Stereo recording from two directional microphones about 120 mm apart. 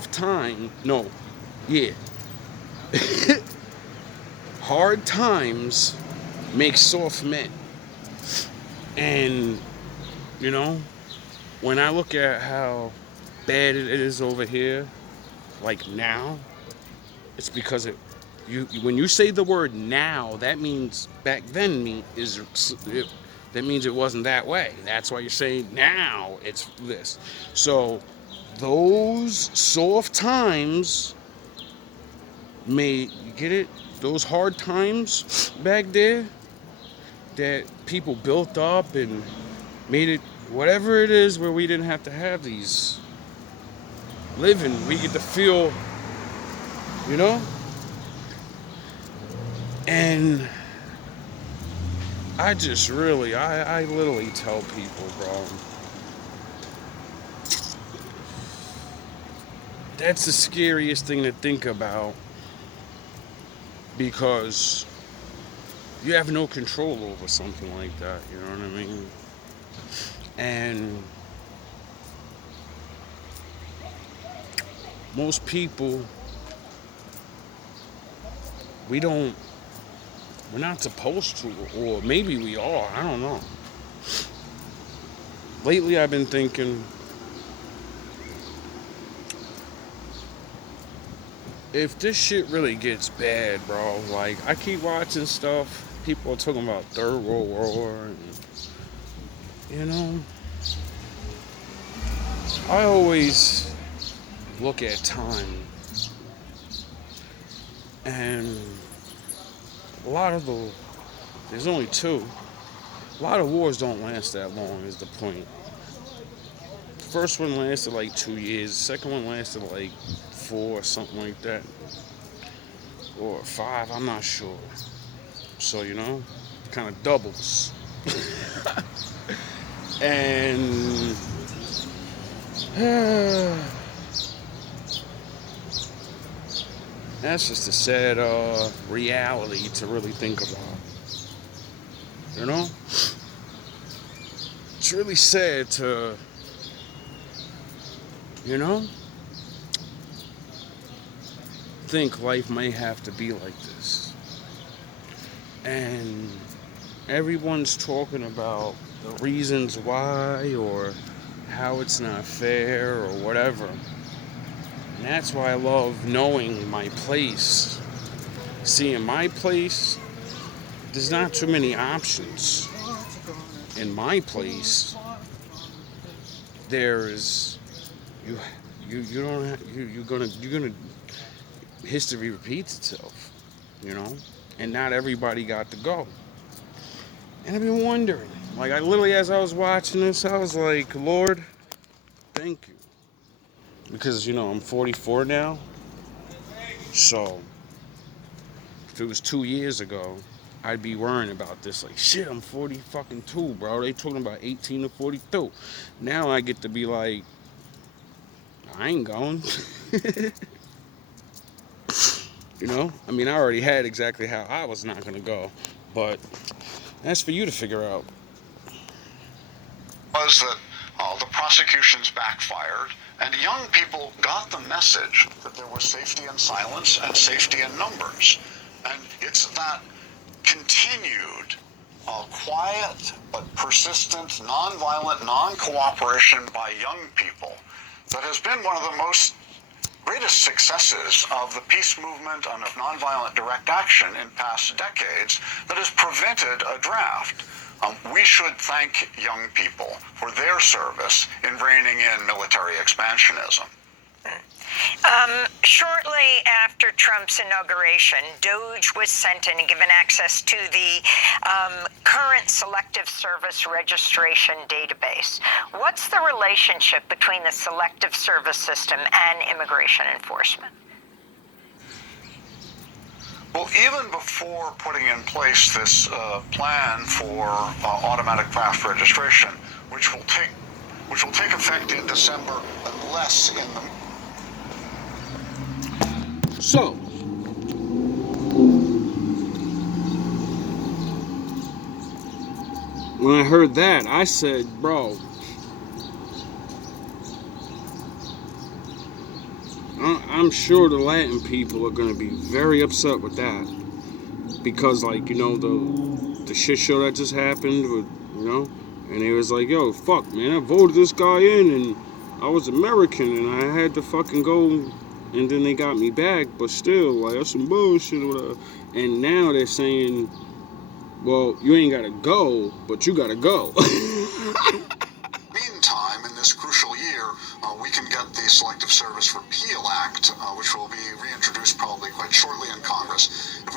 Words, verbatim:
time, no, yeah. Hard times make soft men. And, you know, when I look at how bad it is over here, like now, it's because it, you, when you say the word now, that means back then me is, it, that means it wasn't that way. That's why you're saying now it's this. So those soft times may, you get it? Those hard times back there that people built up and made it whatever it is where we didn't have to have these living. We get to feel, you know? And I just really, I, I literally tell people, bro, that's the scariest thing to think about, because you have no control over something like that, you know what I mean? And most people, we don't, we're not supposed to, or maybe we are, I don't know. Lately I've been thinking, if this shit really gets bad, bro, like, I keep watching stuff, people are talking about Third World War, and, you know, I always look at time, and a lot of the, there's only two, a lot of wars don't last that long is the point. The first one lasted like two years, the second one lasted like four or something like that, or five, I'm not sure. So, you know, kind of doubles. And uh, that's just a sad uh, reality to really think about. You know? It's really sad to, you know, think life may have to be like this. And everyone's talking about the reasons why, or how it's not fair, or whatever. And that's why I love knowing my place. See, in my place, there's not too many options. In my place, there's you you you don't have, you you're gonna you're gonna history repeats itself, you know, and not everybody got to go. And I've been wondering, like, I literally, as I was watching this, I was like, Lord, thank you. Because, you know, I'm forty-four now. So, if it was two years ago, I'd be worrying about this. Like, shit, I'm forty fucking two, bro. They talking about eighteen to forty-two. Now I get to be like, I ain't going. You know? I mean, I already had exactly how I was not going to go. But that's for you to figure out. Was that uh, the prosecutions backfired, and young people got the message that there was safety in silence and safety in numbers. And it's that continued uh, quiet but persistent, nonviolent, non-cooperation by young people that has been one of the most greatest successes of the peace movement and of nonviolent direct action in past decades that has prevented a draft. Um, we should thank young people for their service in reining in military expansionism. Um, shortly after Trump's inauguration, Doge was sent in and given access to the um, current Selective Service Registration database. What's the relationship between the Selective Service system and immigration enforcement? Well, even before putting in place this uh, plan for uh, automatic draft registration, which will take which will take effect in December, unless in the So, when I heard that, I said, bro, I'm sure the Latin people are going to be very upset with that. Because, like, you know, the the shit show that just happened, with, you know, and it was like, yo, fuck, man, I voted this guy in, and I was American, and I had to fucking go... And then they got me back, but still, like, that's some bullshit or whatever. And now they're saying, well, you ain't gotta go, but you gotta go. Meantime, in this crucial year, uh, we can get the Selective Service Repeal Act, uh, which will be reintroduced probably quite shortly in Congress. If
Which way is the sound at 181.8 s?
15° left (ahead or behind).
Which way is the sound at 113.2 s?
45° left (ahead or behind).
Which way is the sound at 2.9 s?
20° left (ahead or behind).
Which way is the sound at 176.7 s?
40° left (ahead or behind).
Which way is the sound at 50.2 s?
50° left (ahead or behind).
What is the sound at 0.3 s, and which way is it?
Speech, 35° left (ahead or behind).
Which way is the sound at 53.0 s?
50° left (ahead or behind).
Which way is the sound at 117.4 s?
45° left (ahead or behind).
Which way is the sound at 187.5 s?
35° left (ahead or behind).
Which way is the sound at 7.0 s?
20° left (ahead or behind).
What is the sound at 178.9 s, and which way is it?
Speech, 25° left (ahead or behind).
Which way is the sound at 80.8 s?
30° left (ahead or behind).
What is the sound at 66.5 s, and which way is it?
Speech, 30° left (ahead or behind).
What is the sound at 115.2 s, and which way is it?
Speech, 45° left (ahead or behind).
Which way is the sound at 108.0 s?
50° left (ahead or behind).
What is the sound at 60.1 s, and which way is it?
Speech, 25° left (ahead or behind).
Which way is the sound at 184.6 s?
30° left (ahead or behind).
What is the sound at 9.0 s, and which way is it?
Speech, 35° left (ahead or behind).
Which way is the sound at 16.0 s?
25° left (ahead or behind).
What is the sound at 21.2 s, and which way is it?
A man's voice, 15° left (ahead or behind).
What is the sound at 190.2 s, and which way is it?
Speech, 15° left (ahead or behind).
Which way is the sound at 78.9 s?
45° left (ahead or behind).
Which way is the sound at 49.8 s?
30° left (ahead or behind).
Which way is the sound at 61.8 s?
55° left (ahead or behind).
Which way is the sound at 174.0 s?
25° left (ahead or behind).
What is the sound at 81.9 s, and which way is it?
Speech, 50° left (ahead or behind).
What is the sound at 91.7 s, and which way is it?
Speech, 35° left (ahead or behind).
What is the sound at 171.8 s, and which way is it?
Speech, 60° left (ahead or behind).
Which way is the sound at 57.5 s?
25° left (ahead or behind).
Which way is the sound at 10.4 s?
50° left (ahead or behind).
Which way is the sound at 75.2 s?
45° left (ahead or behind).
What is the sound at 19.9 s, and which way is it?
Speech, 25° left (ahead or behind).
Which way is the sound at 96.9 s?
90° left.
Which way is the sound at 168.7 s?
30° left (ahead or behind).